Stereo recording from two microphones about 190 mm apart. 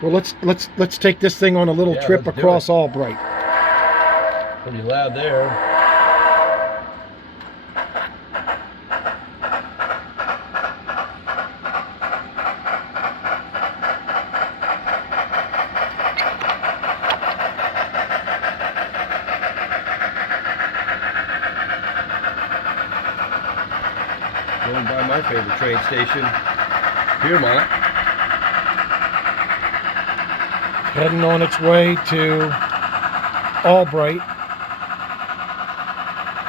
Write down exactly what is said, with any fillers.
Well, let's let's let's take this thing on a little yeah, trip across Albright. Pretty loud there. Going by my favorite train station, Piermont. Heading on its way to Albright.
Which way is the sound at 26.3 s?
35° left (ahead or behind).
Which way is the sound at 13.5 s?
30° left (ahead or behind).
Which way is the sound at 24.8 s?
50° left (ahead or behind).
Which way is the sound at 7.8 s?
45° left (ahead or behind).